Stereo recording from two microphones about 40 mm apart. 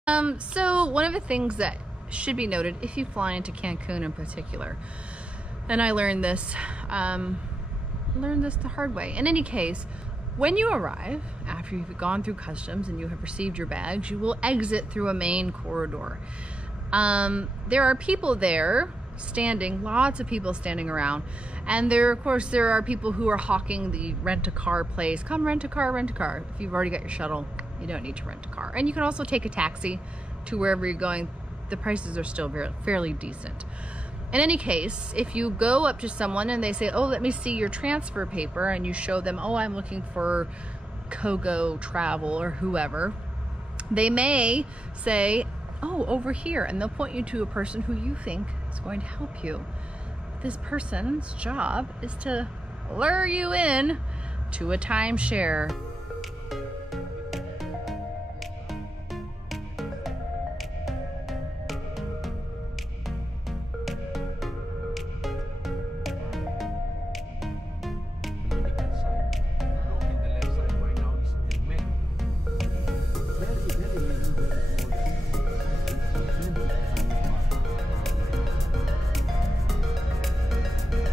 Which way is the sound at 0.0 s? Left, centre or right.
Right.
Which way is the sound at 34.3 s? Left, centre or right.
Right.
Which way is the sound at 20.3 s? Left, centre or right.
Right.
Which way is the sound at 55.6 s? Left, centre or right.
Centre.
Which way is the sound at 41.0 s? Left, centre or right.
Right.